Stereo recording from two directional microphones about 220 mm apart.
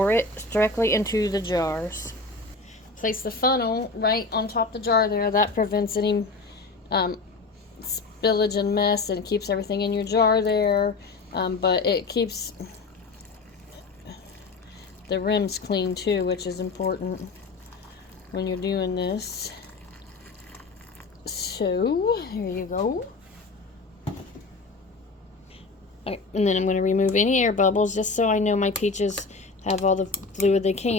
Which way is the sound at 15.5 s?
45° left (ahead or behind).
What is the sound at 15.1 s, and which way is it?
Speech, 50° left (ahead or behind).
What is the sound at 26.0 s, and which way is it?
A woman's voice, 30° left (ahead or behind).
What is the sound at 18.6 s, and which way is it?
Speech, 50° left (ahead or behind).